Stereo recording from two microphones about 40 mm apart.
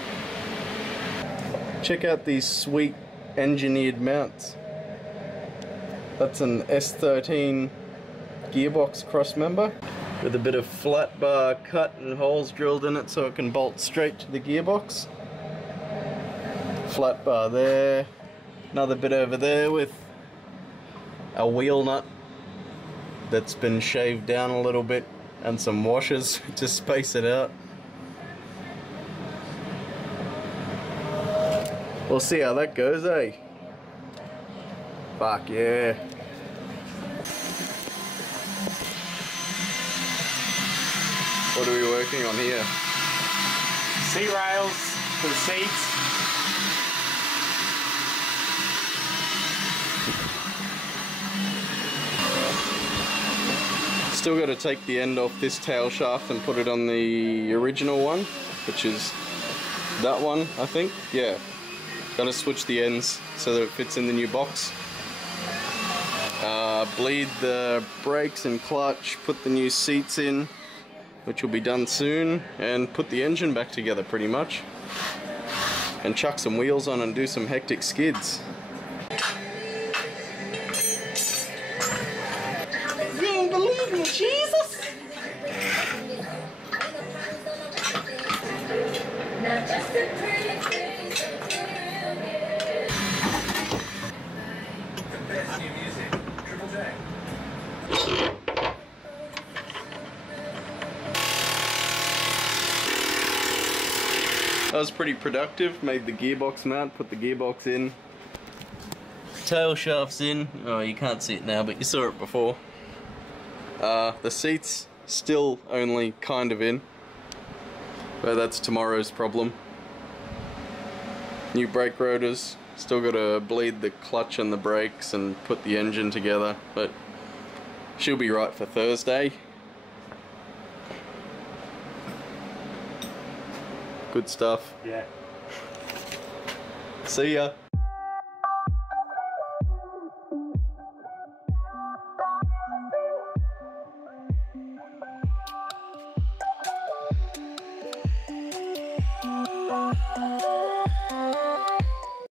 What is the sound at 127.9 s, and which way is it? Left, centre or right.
Speech, centre.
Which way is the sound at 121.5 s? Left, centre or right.
Centre.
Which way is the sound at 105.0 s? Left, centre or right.
Centre.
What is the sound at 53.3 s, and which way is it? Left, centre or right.
Vacuum cleaner, right.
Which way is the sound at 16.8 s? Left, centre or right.
Centre.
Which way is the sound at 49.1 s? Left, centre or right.
Centre.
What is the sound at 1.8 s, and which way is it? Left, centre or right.
Speech, centre.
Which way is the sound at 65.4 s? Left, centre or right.
Centre.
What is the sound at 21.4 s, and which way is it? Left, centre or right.
Speech, centre.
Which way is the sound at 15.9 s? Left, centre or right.
Centre.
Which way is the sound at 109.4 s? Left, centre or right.
Centre.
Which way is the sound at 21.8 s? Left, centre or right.
Centre.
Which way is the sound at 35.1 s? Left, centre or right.
Centre.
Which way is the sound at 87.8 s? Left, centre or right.
Centre.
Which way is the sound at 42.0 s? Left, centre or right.
Centre.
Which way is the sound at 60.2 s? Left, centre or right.
Centre.